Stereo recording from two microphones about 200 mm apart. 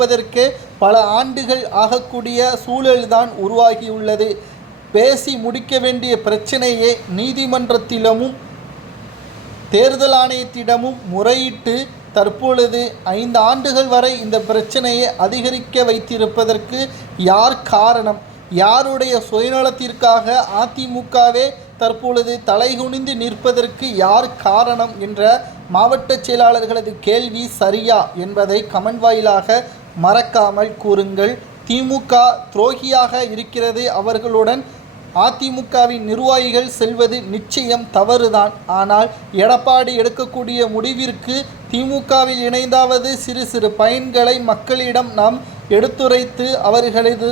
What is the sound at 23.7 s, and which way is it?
Speech, 30° right (ahead or behind).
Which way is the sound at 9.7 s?
30° right (ahead or behind).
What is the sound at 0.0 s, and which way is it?
A man's voice, 30° right (ahead or behind).